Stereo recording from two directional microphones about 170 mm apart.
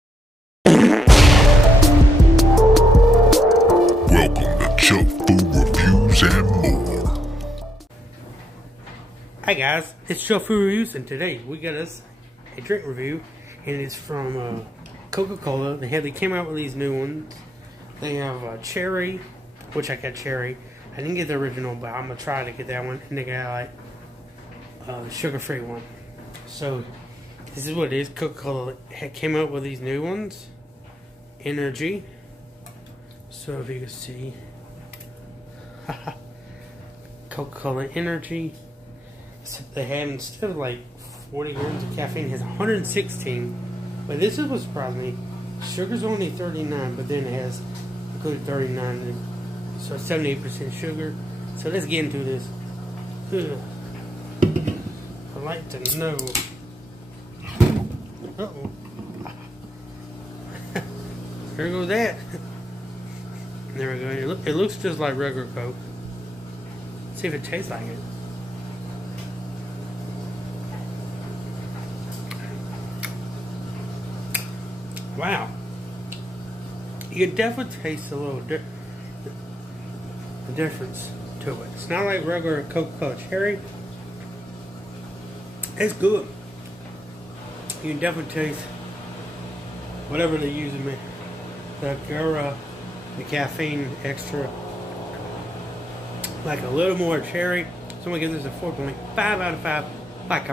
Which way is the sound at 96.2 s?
10° right (ahead or behind).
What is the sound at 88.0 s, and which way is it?
Speech, 10° right (ahead or behind).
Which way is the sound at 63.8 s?
Centre (ahead or behind).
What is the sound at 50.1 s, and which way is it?
Speech, 10° right (ahead or behind).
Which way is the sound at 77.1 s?
5° right (ahead or behind).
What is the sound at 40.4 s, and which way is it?
Speech, 15° right (ahead or behind).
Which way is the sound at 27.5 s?
10° right (ahead or behind).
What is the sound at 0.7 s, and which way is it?
Music, centre (ahead or behind).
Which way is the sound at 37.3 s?
10° right (ahead or behind).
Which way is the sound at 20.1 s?
15° right (ahead or behind).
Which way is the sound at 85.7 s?
10° right (ahead or behind).